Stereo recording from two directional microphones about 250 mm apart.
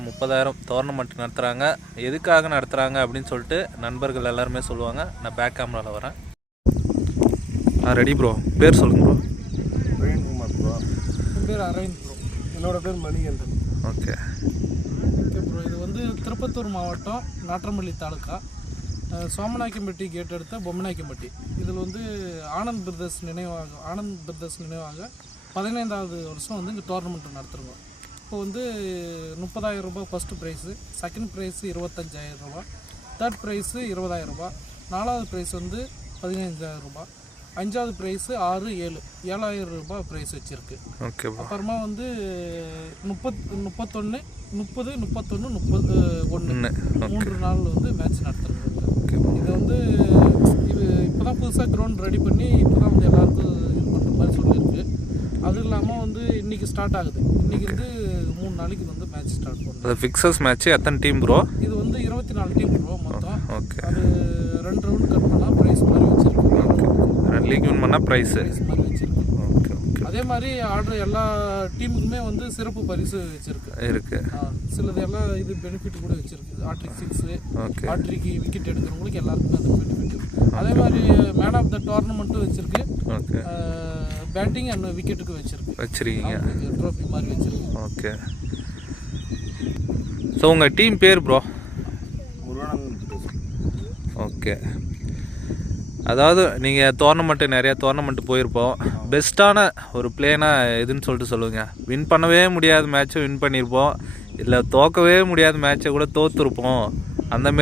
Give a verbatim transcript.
முப்பதாயிரம் டோர்னமெண்ட் நடத்துகிறாங்க. எதுக்காக நடத்துகிறாங்க அப்படின்னு சொல்லிட்டு நண்பர்கள் எல்லாருமே சொல்லுவாங்க. நான் பேக் கேமராவில் வரேன். ஆ ரெடி ப்ரோ. பேர் சொல்லுங்கள் ப்ரோ. பிரவீன்குமார் ப்ரோ. என் பேர் அரவிந்த் ப்ரோ. என்னோடய பேர் மணிகண்டன். Okay okay bro. இது வந்து திருப்பத்தூர் மாவட்டம் நாற்றம்பள்ளி தாலுக்கா சோமநாயக்கம்பட்டி கேட் எடுத்த பொம்மநாயக்கம்பட்டி. இதில் வந்து ஆனந்த் பிரதர்ஸ் நினைவாக ஆனந்த் பிரதர்ஸ் நினைவாக பதினைந்தாவது வருஷம் வந்து இங்கே டோர்னமெண்ட் நடத்துகிறோம். இப்போ வந்து முப்பதாயிரம் ரூபா ஃபஸ்ட்டு ப்ரைஸு, செகண்ட் ப்ரைஸு இருபத்தஞ்சாயிரம் ரூபா, தேர்ட் ப்ரைஸு இருபதாயிரம் ரூபா, நாலாவது ப்ரைஸ் வந்து பதினஞ்சாயிரம் ரூபா, அஞ்சாவது ப்ரைஸு ஆறு ஏழு ஏழாயிரம் ரூபாய் ப்ரைஸ் வச்சுருக்கு. ஓகே. அப்புறமா வந்து முப்பத் முப்பத்தொன்று முப்பது முப்பத்தொன்று முப்பது ஒன்று மூன்று நாள் வந்து மேட்ச் நடத்துகிறாங்க. இதை வந்து இது இப்போ தான் புதுசாக கிரவுண்ட் ரெடி பண்ணி இப்போ தான் வந்து எல்லாருக்கும் இது பண்ணுற மாதிரி சொல்லியிருக்கு. அது இல்லாமல் வந்து இன்றைக்கி ஸ்டார்ட் ஆகுது. இன்றைக்கி வந்து மூணு நாளைக்கு வந்து மேட்ச் ஸ்டார்ட் பண்ணுறோம். ஃபிக்ஸஸ் மேட்ச் எத்தனை டீம் ப்ரோ? இது வந்து இருபத்தி நாலு டீம் ப்ரோ மொத்தம். ஓகே. அது ரெண்டு ரவுண்ட் கட் பண்ணால் ப்ரைஸ் மாதிரி வச்சுருக்கோம். ரெண்டு லீக் வின் பண்ணால் ப்ரைஸ் மாதிரி வச்சுருக்கோம். Okay okay. அதே மாதிரி ஆர்டர் எல்லா டீமுக்குமே வந்து சிறப்பு பரிசு வச்சுருக்கு இருக்கு. சிலது எல்லாம் இது பெனிஃபிட் கூட வச்சுருக்கு. ஆட்ரிக் சிக்ஸு, ஆட்ரிக்கு விக்கெட் எடுக்கிறவங்களுக்கு எல்லாருக்குமே அது பெனிஃபிட். அதே மாதிரி மேன் ஆஃப் த டோர்னமெண்ட்டும் வச்சுருக்கு. ஓகே. பேட்டிங் அண்ட் விக்கெட்டுக்கு வச்சுருக்கு வச்சுருக்கீங்க. ட்ராஃபி மாதிரி வச்சுருக்கு. ஓகே. ஸோ உங்கள் டீம் பேர் ப்ரோ? ஓகே. அதாவது நீங்கள் டோர்னமெண்ட்டு நிறையா டோர்னமெண்ட்டு போயிருப்போம். பெஸ்ட்டான ஒரு பிளேனா எதுன்னு சொல்லிட்டு சொல்லுங்கள். வின் பண்ணவே முடியாத மேட்ச்சை வின் பண்ணியிருப்போம், இல்லை தோக்கவே முடியாத மேட்ச்சை கூட தோற்றுருப்போம். அந்தமாரி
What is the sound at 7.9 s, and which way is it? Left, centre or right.
Speech, centre.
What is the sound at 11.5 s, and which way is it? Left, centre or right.
Speech, centre.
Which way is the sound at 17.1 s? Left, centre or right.
Centre.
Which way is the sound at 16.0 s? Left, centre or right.
Centre.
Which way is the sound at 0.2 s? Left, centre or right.
Centre.